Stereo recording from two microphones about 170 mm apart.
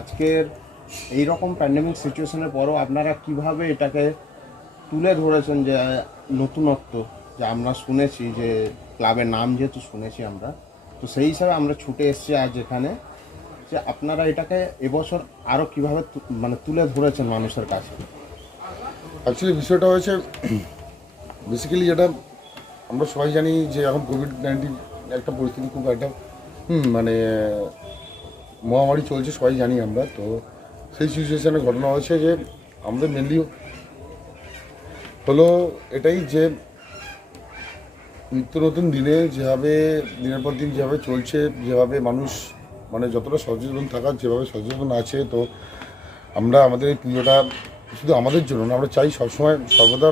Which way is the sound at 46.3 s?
5° right (ahead or behind).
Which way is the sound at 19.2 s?
Centre (ahead or behind).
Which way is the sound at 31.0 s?
5° left (ahead or behind).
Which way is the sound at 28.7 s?
5° left (ahead or behind).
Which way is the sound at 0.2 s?
50° left (ahead or behind).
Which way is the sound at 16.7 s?
50° left (ahead or behind).